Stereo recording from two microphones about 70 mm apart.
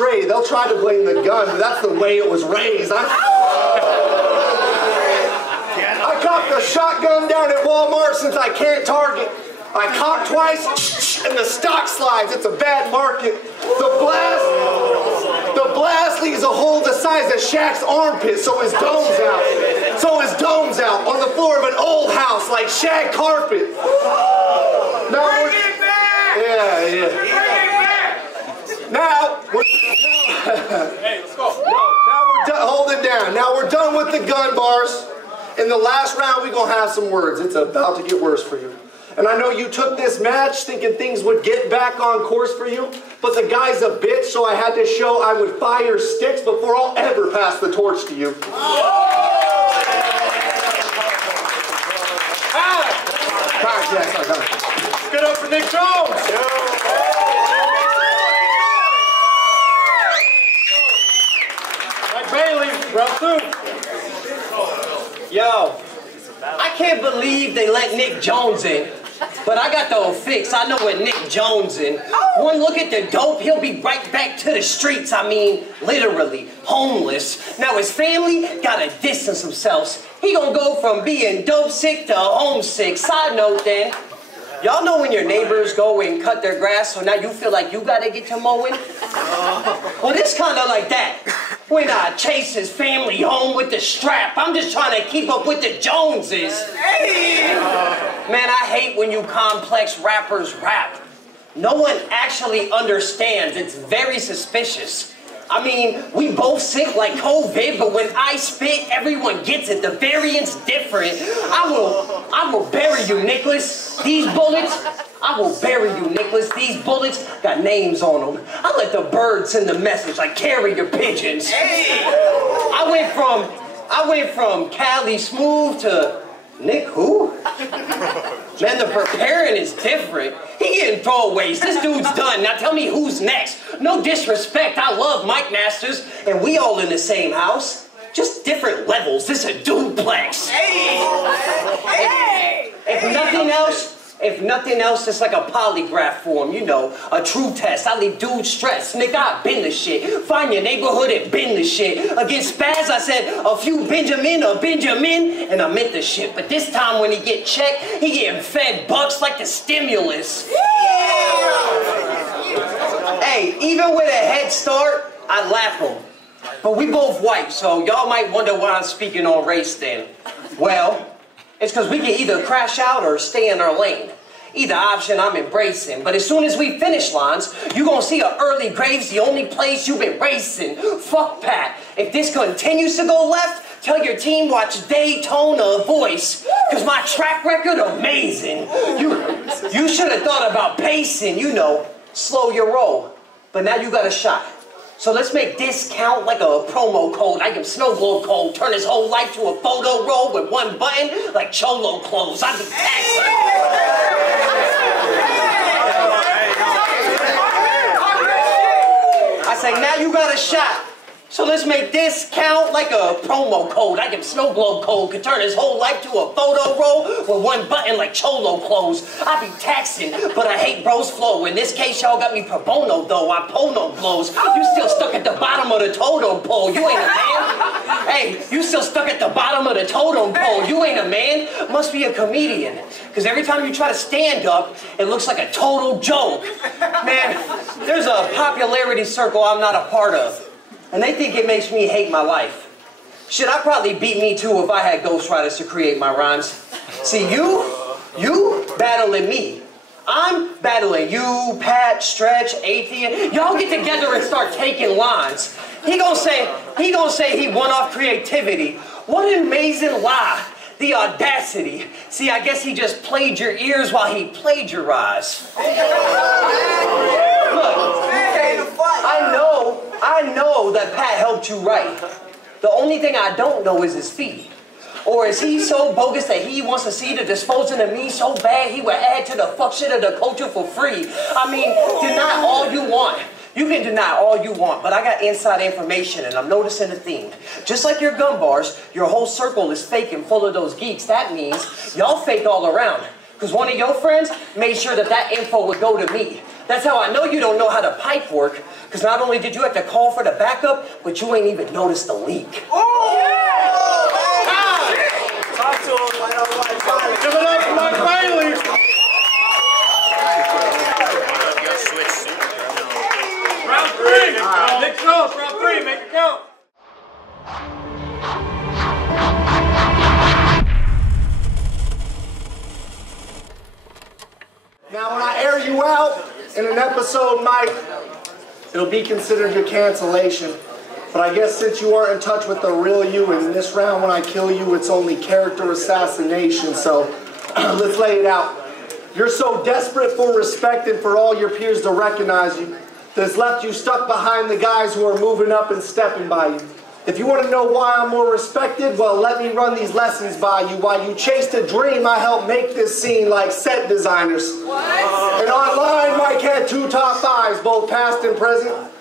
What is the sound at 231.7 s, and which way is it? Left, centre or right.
A man's voice, centre.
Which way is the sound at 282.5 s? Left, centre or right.
Centre.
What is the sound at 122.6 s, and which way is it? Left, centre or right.
Speech, centre.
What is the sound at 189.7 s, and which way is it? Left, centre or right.
A woman's voice, centre.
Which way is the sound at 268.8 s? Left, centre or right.
Right.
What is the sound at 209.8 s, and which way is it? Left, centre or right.
A man's voice, centre.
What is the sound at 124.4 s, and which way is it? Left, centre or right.
Speech, centre.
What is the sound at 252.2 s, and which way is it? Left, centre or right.
Speech, centre.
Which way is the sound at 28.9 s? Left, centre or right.
Centre.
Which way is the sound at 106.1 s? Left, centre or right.
Centre.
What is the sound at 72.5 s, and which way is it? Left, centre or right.
A man's voice, centre.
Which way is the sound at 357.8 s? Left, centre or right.
Centre.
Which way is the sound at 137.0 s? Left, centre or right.
Centre.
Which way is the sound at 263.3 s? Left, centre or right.
Centre.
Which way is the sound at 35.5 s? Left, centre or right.
Centre.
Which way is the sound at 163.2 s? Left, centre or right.
Centre.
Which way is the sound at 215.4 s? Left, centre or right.
Centre.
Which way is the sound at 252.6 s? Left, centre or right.
Centre.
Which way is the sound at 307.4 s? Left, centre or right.
Centre.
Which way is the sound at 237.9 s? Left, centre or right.
Centre.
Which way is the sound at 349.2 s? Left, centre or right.
Centre.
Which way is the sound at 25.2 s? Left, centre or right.
Left.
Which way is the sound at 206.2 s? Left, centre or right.
Right.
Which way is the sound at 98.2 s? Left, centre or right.
Centre.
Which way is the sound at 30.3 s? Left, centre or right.
Centre.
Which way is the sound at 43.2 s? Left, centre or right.
Centre.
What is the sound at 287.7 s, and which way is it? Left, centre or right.
Speech, centre.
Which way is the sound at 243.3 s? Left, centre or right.
Centre.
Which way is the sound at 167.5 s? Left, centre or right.
Centre.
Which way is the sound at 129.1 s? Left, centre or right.
Centre.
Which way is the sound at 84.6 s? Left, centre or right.
Centre.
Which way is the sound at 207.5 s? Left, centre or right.
Left.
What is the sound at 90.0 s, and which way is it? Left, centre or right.
A man's voice, centre.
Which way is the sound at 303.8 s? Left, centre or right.
Right.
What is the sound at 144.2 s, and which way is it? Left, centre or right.
Speech, centre.